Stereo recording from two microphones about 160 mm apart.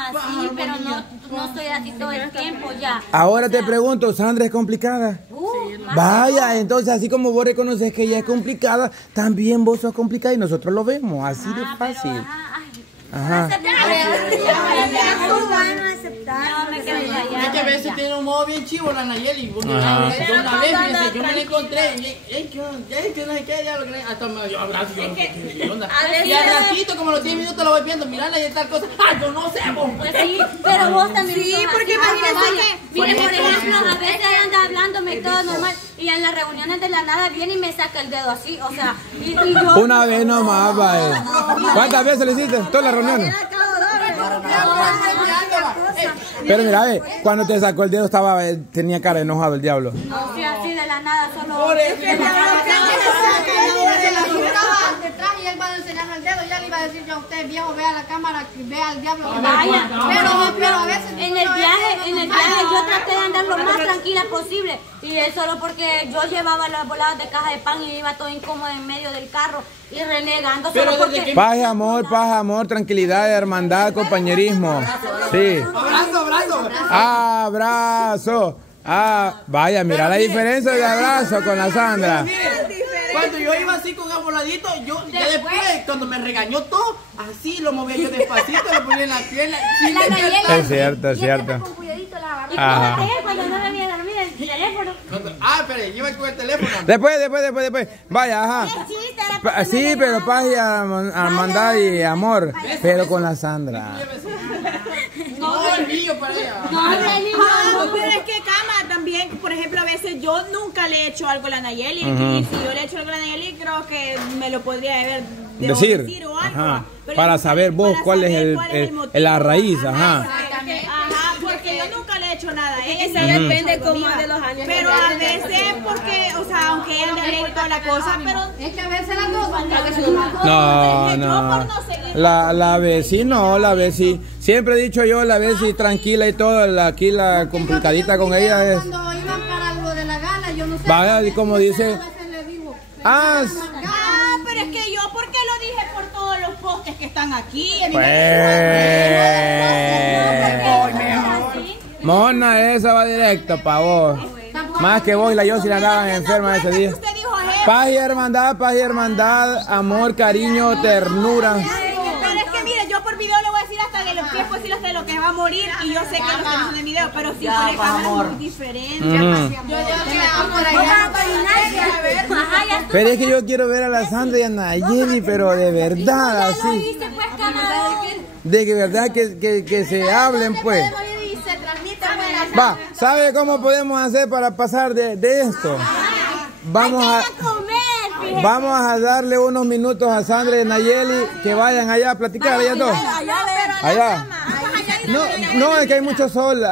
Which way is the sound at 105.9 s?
25° right (ahead or behind).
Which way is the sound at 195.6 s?
25° right (ahead or behind).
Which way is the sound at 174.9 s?
25° right (ahead or behind).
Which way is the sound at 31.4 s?
80° right.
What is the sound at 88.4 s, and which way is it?
Speech, 55° left (ahead or behind).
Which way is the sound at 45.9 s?
35° right (ahead or behind).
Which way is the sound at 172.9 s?
25° right (ahead or behind).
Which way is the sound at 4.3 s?
25° right (ahead or behind).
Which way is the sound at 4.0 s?
45° right (ahead or behind).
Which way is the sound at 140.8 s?
35° right (ahead or behind).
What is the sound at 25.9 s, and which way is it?
A woman's voice, 70° left (ahead or behind).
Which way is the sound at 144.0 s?
45° right (ahead or behind).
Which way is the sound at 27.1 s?
30° right (ahead or behind).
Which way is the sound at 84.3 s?
20° right (ahead or behind).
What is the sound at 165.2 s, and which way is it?
A man's voice, 40° right (ahead or behind).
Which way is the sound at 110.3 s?
45° right (ahead or behind).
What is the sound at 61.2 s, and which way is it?
A woman's voice, 25° left (ahead or behind).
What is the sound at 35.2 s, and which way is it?
Speech, 20° left (ahead or behind).